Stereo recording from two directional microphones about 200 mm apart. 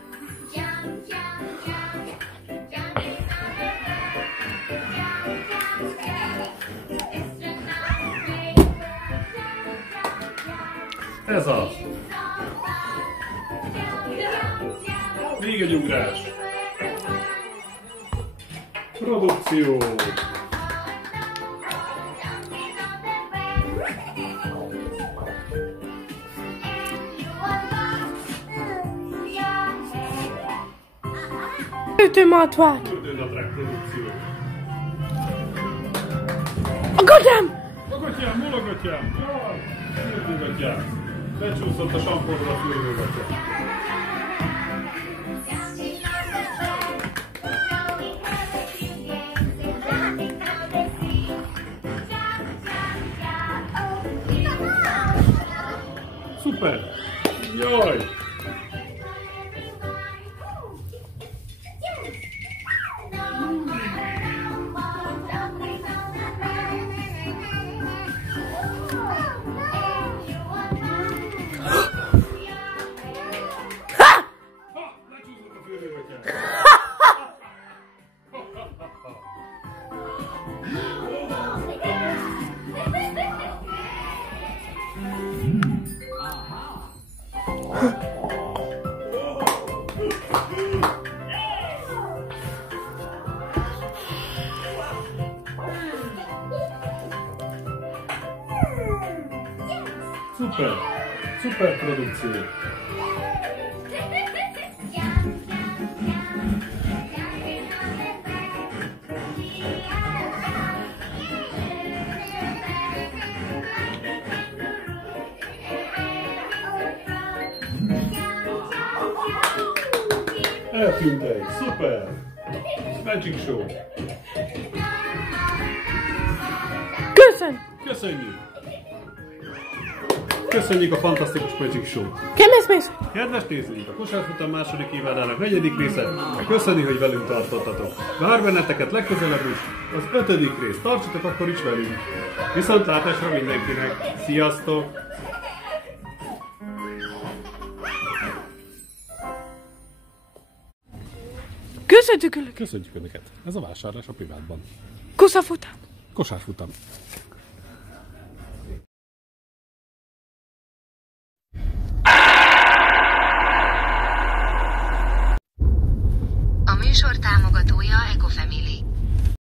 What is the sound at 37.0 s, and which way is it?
Music, 5° right (ahead or behind).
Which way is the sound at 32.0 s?
Centre (ahead or behind).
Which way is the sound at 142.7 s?
15° right (ahead or behind).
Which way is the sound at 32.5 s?
25° right (ahead or behind).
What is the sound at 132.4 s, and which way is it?
Speech, 15° right (ahead or behind).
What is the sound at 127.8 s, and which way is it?
Speech, 20° right (ahead or behind).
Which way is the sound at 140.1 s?
20° right (ahead or behind).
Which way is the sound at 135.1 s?
15° right (ahead or behind).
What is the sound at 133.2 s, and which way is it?
Speech, centre (ahead or behind).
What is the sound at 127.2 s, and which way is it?
Music, 10° right (ahead or behind).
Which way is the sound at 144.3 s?
10° right (ahead or behind).